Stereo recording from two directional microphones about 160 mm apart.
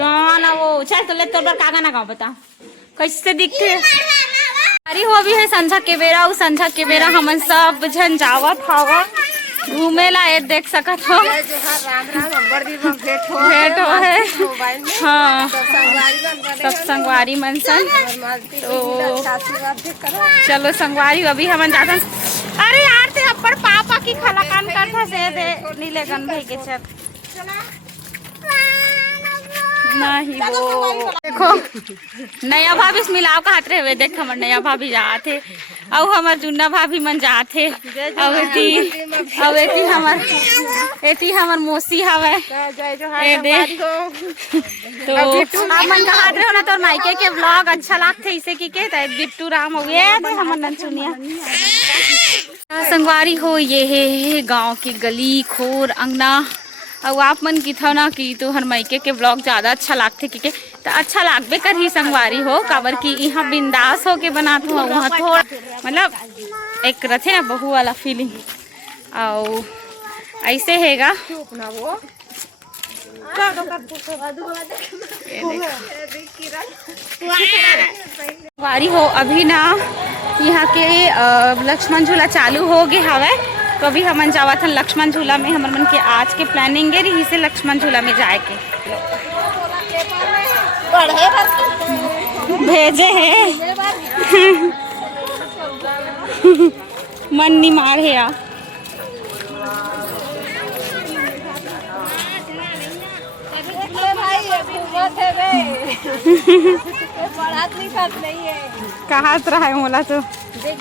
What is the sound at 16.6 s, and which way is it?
A woman's voice, 5° right (ahead or behind).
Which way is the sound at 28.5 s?
10° right (ahead or behind).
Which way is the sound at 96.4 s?
35° right (ahead or behind).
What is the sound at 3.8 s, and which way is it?
Children playing, 90° right.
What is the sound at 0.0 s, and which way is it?
A woman's voice, 25° left (ahead or behind).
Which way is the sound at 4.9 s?
10° right (ahead or behind).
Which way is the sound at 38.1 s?
45° right (ahead or behind).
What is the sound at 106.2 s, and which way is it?
Speech, 10° right (ahead or behind).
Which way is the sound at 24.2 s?
10° left (ahead or behind).